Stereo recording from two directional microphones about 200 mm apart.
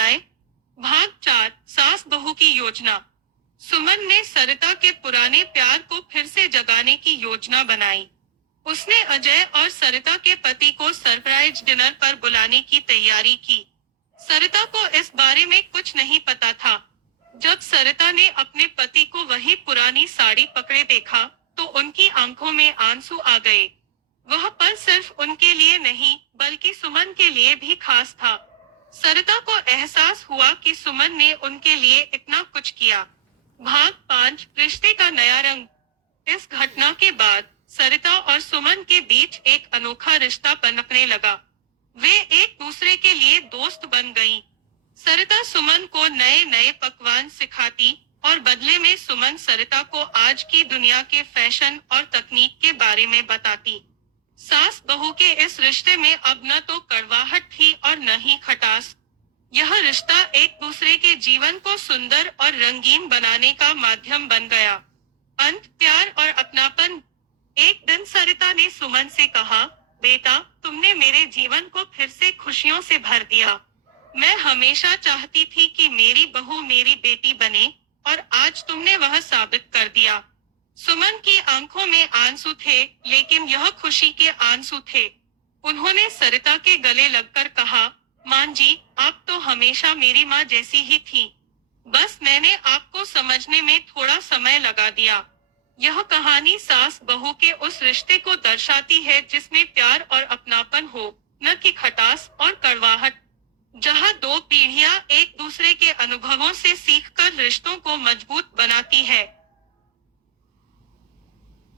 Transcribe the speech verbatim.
भाग चार, सास बहू की योजना। सुमन ने सरिता के पुराने प्यार को फिर से जगाने की योजना बनाई। उसने अजय और सरिता के पति को सरप्राइज डिनर पर बुलाने की तैयारी की। सरिता को इस बारे में कुछ नहीं पता था। जब सरिता ने अपने पति को वही पुरानी साड़ी पकड़े देखा तो उनकी आंखों में आंसू आ गए। वह पल सिर्फ उनके लिए नहीं बल्कि सुमन के लिए भी खास था। सरिता को एहसास हुआ कि सुमन ने उनके लिए इतना कुछ किया। भाग पांच, रिश्ते का नया रंग। इस घटना के बाद सरिता और सुमन के बीच एक अनोखा रिश्ता पनपने लगा। वे एक दूसरे के लिए दोस्त बन गईं। सरिता सुमन को नए नए पकवान सिखाती और बदले में सुमन सरिता को आज की दुनिया के फैशन और तकनीक के बारे में बताती। सास बहू के इस रिश्ते में अब न तो कड़वाहट थी और न ही खटास। यह रिश्ता एक दूसरे के जीवन को सुंदर और रंगीन बनाने का माध्यम बन गया। अंत, प्यार और अपनापन। एक दिन सरिता ने सुमन से कहा, बेटा, तुमने मेरे जीवन को फिर से खुशियों से भर दिया। मैं हमेशा चाहती थी कि मेरी बहू मेरी बेटी बने और आज तुमने वह साबित कर दिया। सुमन की आंखों में आंसू थे, लेकिन यह खुशी के आंसू थे। उन्होंने सरिता के गले लगकर कहा, मां जी, आप तो हमेशा मेरी मां जैसी ही थी। बस मैंने आपको समझने में थोड़ा समय लगा दिया। यह कहानी सास बहू के उस रिश्ते को दर्शाती है जिसमें प्यार और अपनापन हो, न कि खटास और कड़वाहट। जहां दो पीढ़ियां एक दूसरे के अनुभवों से सीखकर रिश्तों को मजबूत बनाती है।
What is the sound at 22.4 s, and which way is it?
A woman's voice, 50° right (ahead or behind).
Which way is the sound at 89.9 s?
50° right (ahead or behind).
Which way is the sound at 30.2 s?
45° right (ahead or behind).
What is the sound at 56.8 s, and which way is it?
A woman's voice, 50° right (ahead or behind).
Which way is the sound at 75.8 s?
45° right (ahead or behind).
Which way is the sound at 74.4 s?
50° right (ahead or behind).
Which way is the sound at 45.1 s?
45° right (ahead or behind).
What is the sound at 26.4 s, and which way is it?
A woman's voice, 50° right (ahead or behind).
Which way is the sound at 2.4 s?
50° right (ahead or behind).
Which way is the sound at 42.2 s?
45° right (ahead or behind).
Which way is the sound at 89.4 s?
50° right (ahead or behind).